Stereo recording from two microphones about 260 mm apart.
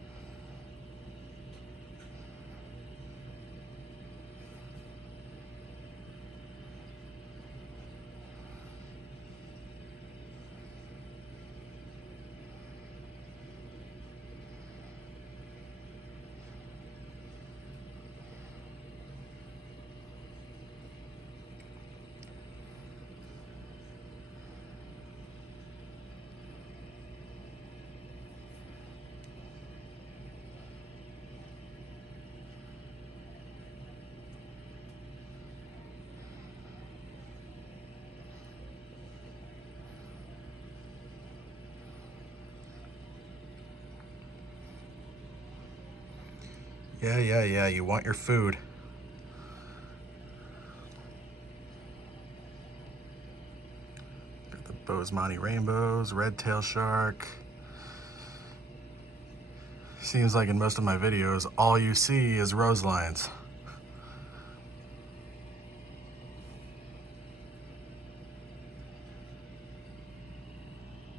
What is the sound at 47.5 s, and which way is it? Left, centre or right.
Speech, centre.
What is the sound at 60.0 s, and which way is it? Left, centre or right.
Speech, centre.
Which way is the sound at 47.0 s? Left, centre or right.
Centre.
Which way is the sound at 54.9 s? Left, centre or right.
Centre.